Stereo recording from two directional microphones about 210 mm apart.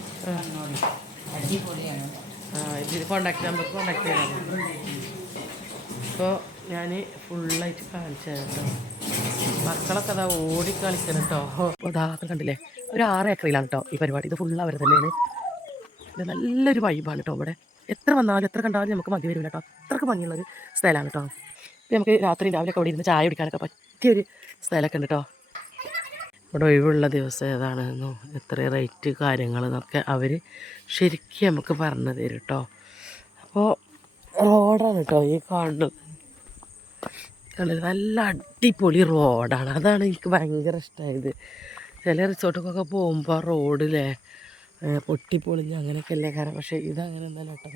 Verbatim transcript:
അടിപൊളിയാണ്. ആ ഇതിൽ കോണ്ടാക്ട് നമ്പർ കോണ്ടാക്ട് ചെയ്യാം. അപ്പോൾ ഞാൻ ഫുള്ളായിട്ട് കാണിച്ചു കേട്ടോ. മക്കളൊക്കെ അതാ ഓടിക്കളിക്കണം കേട്ടോ. അപ്പോൾ അതാ കണ്ടില്ലേ, ഒരു ആറ് ഏക്കറിലാണ് കേട്ടോ ഈ പരിപാടി. ഇത് ഫുള്ള് അവർ തന്നെയാണ്. ഇത് നല്ലൊരു വൈബാണ് കേട്ടോ. ഇവിടെ എത്ര വന്നാലും എത്ര കണ്ടാലും നമുക്ക് മതി വരില്ല കേട്ടോ. അത്രയ്ക്ക് ഭംഗിയുള്ളൊരു സ്ഥലമാണ് കേട്ടോ. ഇപ്പോൾ നമുക്ക് രാത്രി രാവിലെ ഒക്കെ ഇവിടെ ഇരുന്ന് ചായ കുടിക്കാനൊക്കെ പറ്റിയൊരു സ്ഥലമൊക്കെ ഉണ്ട് കേട്ടോ. ഇവിടെ ഒഴിവുള്ള ദിവസം ഏതാണെന്നോ എത്ര റേറ്റ് കാര്യങ്ങളെന്നൊക്കെ അവർ ശരിക്കും നമുക്ക് പറഞ്ഞു തരും കേട്ടോ. അപ്പോൾ റോഡാണ് കേട്ടോ ഈ കാണുന്നത്. നല്ല അടിപൊളി റോഡാണ്. അതാണ് എനിക്ക് ഭയങ്കര ഇഷ്ടമായത്. ചില റിസോർട്ടൊക്കെ പോകുമ്പോൾ റോഡിലെ പൊട്ടിപ്പൊളിഞ്ഞ് അങ്ങനെയൊക്കെ അല്ലേ കാരണം. പക്ഷേ ഇതങ്ങനെ എന്തായാലും കേട്ടോ.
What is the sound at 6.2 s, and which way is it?
Speech, centre (ahead or behind).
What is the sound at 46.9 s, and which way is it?
Speech, 25° right (ahead or behind).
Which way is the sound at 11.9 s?
Centre (ahead or behind).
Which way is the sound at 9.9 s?
5° right (ahead or behind).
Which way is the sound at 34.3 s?
15° right (ahead or behind).